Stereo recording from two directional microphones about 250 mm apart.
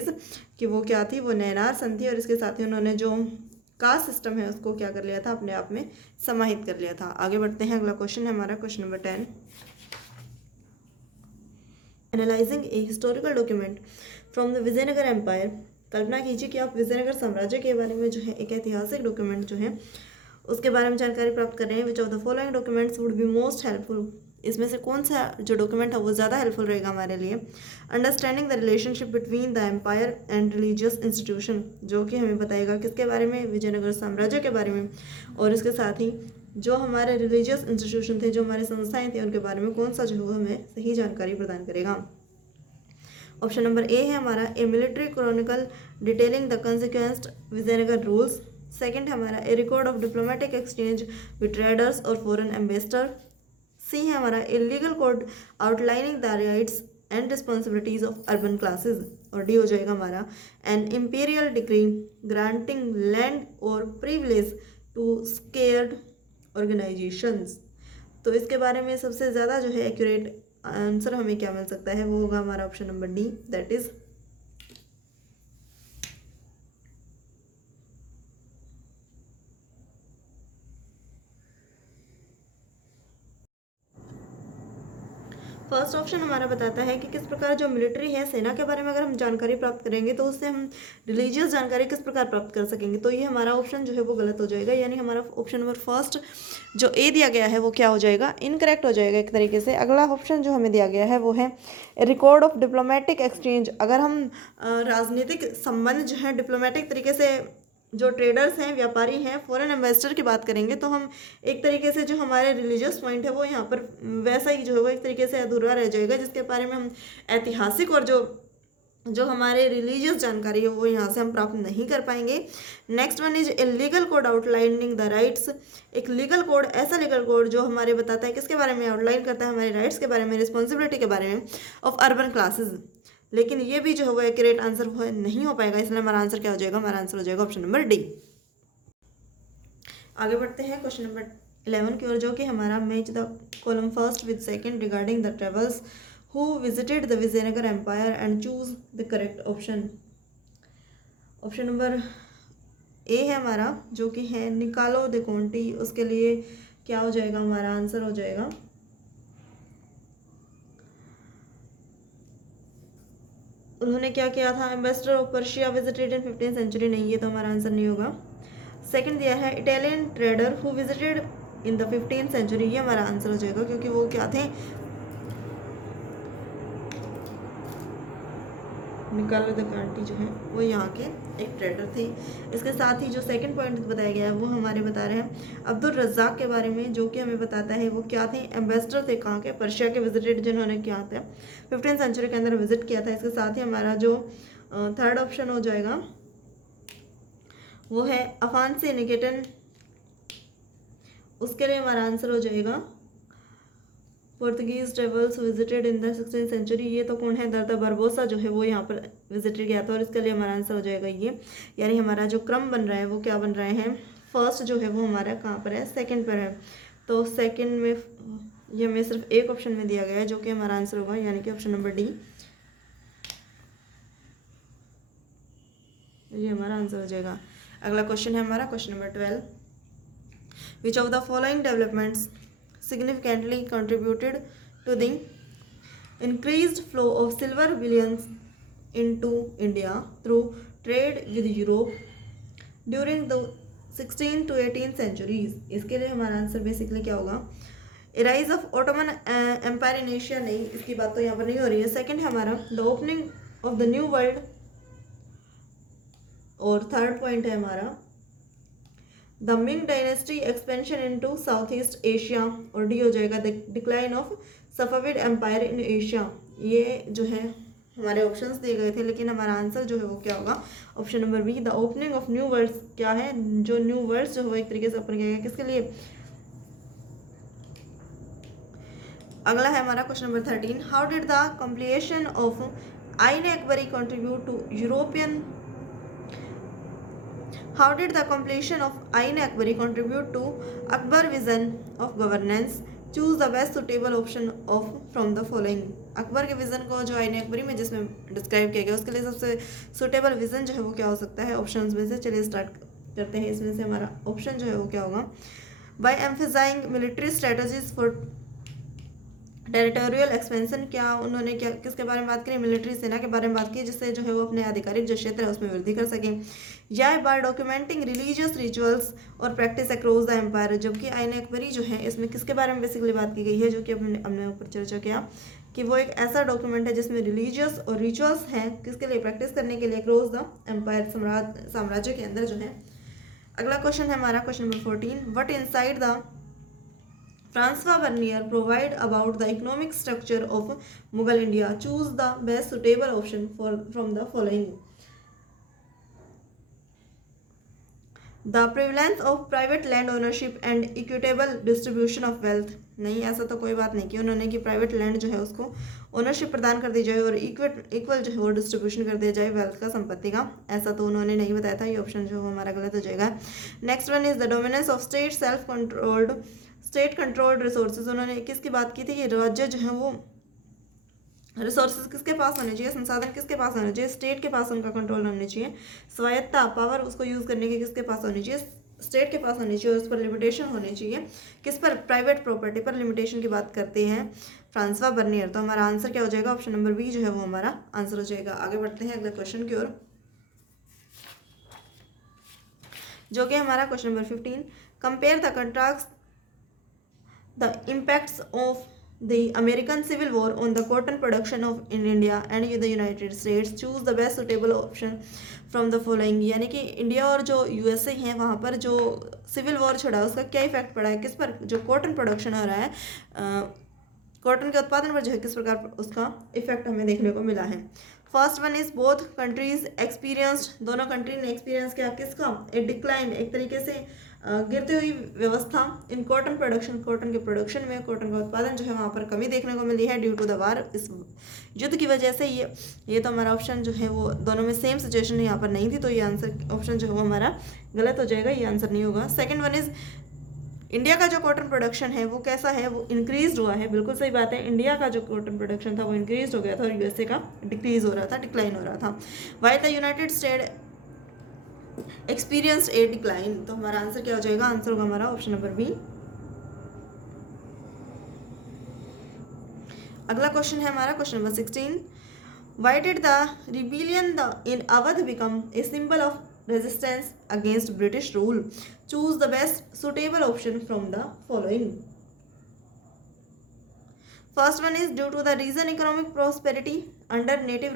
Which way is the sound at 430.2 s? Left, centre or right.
Right.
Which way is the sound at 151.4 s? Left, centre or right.
Right.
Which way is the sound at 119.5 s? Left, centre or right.
Right.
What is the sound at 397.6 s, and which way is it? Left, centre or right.
A woman's voice, right.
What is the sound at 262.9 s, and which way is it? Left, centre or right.
A woman's voice, right.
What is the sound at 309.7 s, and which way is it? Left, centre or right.
A woman's voice, right.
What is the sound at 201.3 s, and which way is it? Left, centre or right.
A woman's voice, right.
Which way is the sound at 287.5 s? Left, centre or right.
Right.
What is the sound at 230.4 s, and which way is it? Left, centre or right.
A woman's voice, right.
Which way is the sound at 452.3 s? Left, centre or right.
Right.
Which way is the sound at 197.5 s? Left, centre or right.
Right.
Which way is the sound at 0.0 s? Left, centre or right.
Right.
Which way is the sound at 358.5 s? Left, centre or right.
Right.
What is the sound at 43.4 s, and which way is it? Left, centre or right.
A woman's voice, right.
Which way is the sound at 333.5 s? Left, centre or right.
Right.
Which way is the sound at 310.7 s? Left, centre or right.
Right.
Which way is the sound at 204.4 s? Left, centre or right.
Right.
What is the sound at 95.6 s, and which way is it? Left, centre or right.
A woman's voice, right.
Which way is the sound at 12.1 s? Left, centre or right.
Right.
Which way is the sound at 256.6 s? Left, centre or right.
Right.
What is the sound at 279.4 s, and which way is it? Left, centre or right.
A woman's voice, right.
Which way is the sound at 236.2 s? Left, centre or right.
Right.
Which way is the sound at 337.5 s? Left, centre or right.
Right.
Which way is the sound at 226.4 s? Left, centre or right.
Right.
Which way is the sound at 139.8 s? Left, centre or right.
Right.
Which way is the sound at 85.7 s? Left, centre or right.
Right.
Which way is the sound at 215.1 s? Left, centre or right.
Right.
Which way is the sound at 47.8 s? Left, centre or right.
Right.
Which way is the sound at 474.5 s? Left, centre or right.
Right.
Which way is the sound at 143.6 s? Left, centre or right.
Right.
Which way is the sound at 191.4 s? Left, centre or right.
Right.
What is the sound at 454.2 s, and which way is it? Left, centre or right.
A woman's voice, right.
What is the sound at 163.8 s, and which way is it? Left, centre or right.
Speech, right.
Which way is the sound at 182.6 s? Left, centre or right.
Right.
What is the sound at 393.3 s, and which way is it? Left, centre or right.
Speech, right.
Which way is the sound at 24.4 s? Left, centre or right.
Right.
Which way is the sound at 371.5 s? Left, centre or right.
Right.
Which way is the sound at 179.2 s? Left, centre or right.
Right.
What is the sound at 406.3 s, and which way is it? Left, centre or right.
A woman's voice, right.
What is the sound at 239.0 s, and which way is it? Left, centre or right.
A woman's voice, right.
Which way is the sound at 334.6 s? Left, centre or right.
Right.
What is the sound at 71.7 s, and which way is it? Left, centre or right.
A woman's voice, right.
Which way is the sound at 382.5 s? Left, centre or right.
Right.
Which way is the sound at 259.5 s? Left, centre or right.
Right.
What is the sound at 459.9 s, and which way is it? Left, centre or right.
A woman's voice, right.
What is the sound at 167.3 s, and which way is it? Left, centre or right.
A woman's voice, right.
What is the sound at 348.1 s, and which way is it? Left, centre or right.
A woman's voice, right.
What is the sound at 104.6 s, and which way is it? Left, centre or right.
A woman's voice, right.